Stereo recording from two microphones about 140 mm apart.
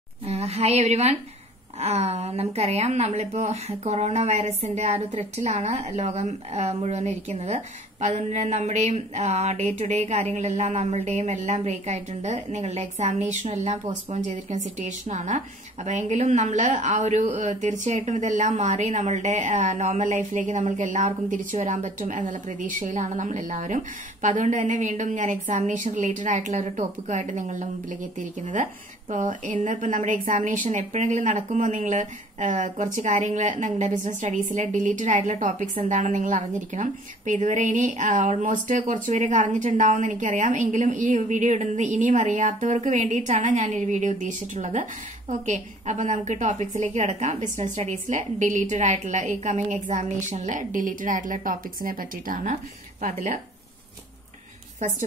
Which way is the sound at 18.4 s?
55° right (ahead or behind).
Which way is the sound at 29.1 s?
65° right (ahead or behind).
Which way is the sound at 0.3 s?
50° right (ahead or behind).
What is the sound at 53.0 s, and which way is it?
Speech, 60° right (ahead or behind).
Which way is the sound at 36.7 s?
60° right (ahead or behind).